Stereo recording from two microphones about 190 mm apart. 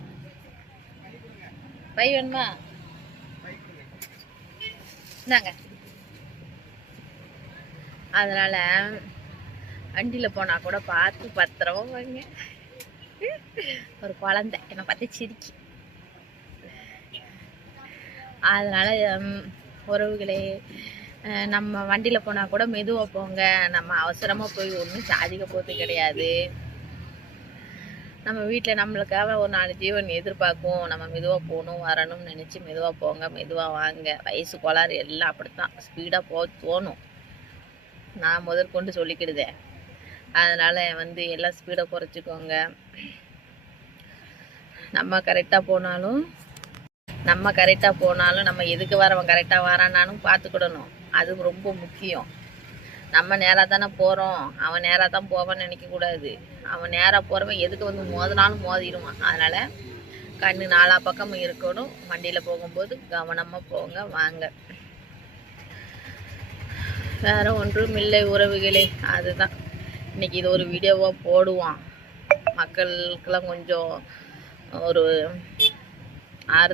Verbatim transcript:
By வேணுமா? இந்தாங்க. அதனால வண்டியில் போனால் கூட பார்த்து பத்திரமா வாங்க. ஒரு குழந்தை என்னை பார்த்து சிரிக்கி. அதனால உறவுகளே, நம்ம வண்டியில் போனால் கூட மெதுவாக போங்க. நம்ம அவசரமாக போய் ஒன்றும் சாதிக்க போகிறது கிடையாது. நம்ம வீட்டில் நம்மளுக்காக ஒரு நாலு ஜீவன் எதிர்பார்க்கும். நம்ம மெதுவாக போகணும் வரணும்னு நினச்சி மெதுவாக போங்க, மெதுவாக வாங்க. வயசு கோளாறு எல்லாம் அப்படித்தான், ஸ்பீடாக போக தோணும். நான் முதற்கொண்டு சொல்லிக்கிடுதேன். அதனால் வந்து எல்லாம் ஸ்பீடை குறைச்சிக்கோங்க. நம்ம கரெக்டாக போனாலும் நம்ம கரெக்டாக போனாலும் நம்ம எதுக்கு வரவன் கரெக்டாக வரானாலும் பார்த்துக்கிடணும். அது ரொம்ப முக்கியம். நம்ம நேராக தானே போகிறோம், அவன் நேராக தான் போவான்னு நினைக்கக்கூடாது. அவன் நேராக போகிறவன் எதுக்கு வந்து மோதினாலும் மோதிடுவான். அதனால் கண்ணு நாலா பக்கமும் இருக்கணும். வண்டியில் போகும்போது கவனமாக போங்க வாங்க. வேறு ஒன்றும் இல்லை உறவுகளே. அதுதான் இன்றைக்கி இது ஒரு வீடியோவாக போடுவான். மக்களுக்கெல்லாம் கொஞ்சம் ஒரு ஆறு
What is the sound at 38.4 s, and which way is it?
Speech, centre (ahead or behind).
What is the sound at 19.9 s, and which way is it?
Speech, centre (ahead or behind).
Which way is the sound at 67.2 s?
Centre (ahead or behind).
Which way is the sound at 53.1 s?
Centre (ahead or behind).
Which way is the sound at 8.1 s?
Centre (ahead or behind).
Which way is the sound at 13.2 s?
Centre (ahead or behind).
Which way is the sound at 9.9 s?
Centre (ahead or behind).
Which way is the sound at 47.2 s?
5° right (ahead or behind).